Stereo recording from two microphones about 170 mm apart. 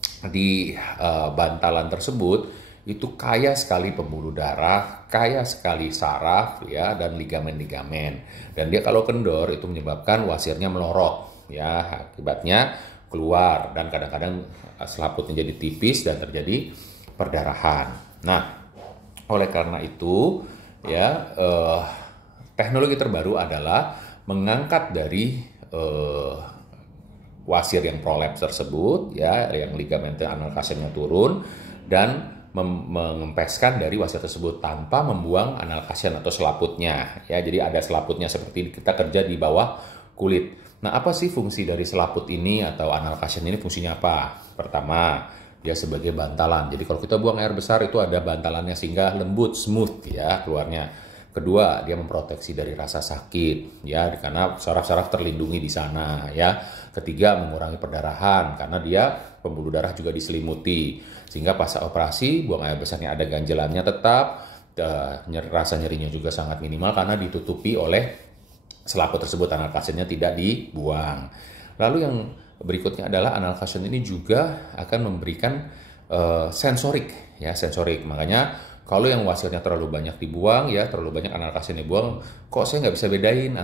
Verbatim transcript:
di uh, bantalan tersebut itu kaya sekali pembuluh darah, kaya sekali saraf ya dan ligamen-ligamen. Dan dia kalau kendor itu menyebabkan wasirnya melorot ya, akibatnya keluar dan kadang-kadang selaputnya jadi tipis dan terjadi perdarahan. Nah, oleh karena itu ya eh, teknologi terbaru adalah mengangkat dari eh, wasir yang prolaps tersebut ya, yang ligamen analkasemnya turun dan mengempeskan dari wasir tersebut tanpa membuang analkasian atau selaputnya ya. Jadi ada selaputnya seperti kita kerja di bawah kulit. Nah, apa sih fungsi dari selaput ini atau analkasian ini, fungsinya apa? Pertama, dia sebagai bantalan. Jadi kalau kita buang air besar itu ada bantalannya sehingga lembut, smooth ya keluarnya. Kedua, dia memproteksi dari rasa sakit ya, karena saraf-saraf terlindungi di sana ya. Ketiga, mengurangi perdarahan karena dia pembuluh darah juga diselimuti, sehingga pas operasi buang air besarnya ada ganjelannya tetap, uh, rasa nyerinya juga sangat minimal karena ditutupi oleh selaput tersebut, analkasiannya tidak dibuang. Lalu yang berikutnya adalah analkasian ini juga akan memberikan uh, sensorik ya, sensorik. Makanya kalau yang wasirnya terlalu banyak dibuang ya, terlalu banyak analkasian dibuang, kok saya nggak bisa bedain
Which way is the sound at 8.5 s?
60° right (ahead or behind).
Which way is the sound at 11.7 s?
60° right (ahead or behind).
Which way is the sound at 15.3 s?
15° left (ahead or behind).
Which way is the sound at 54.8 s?
15° left (ahead or behind).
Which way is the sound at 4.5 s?
60° right (ahead or behind).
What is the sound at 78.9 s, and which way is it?
Speech, 15° left (ahead or behind).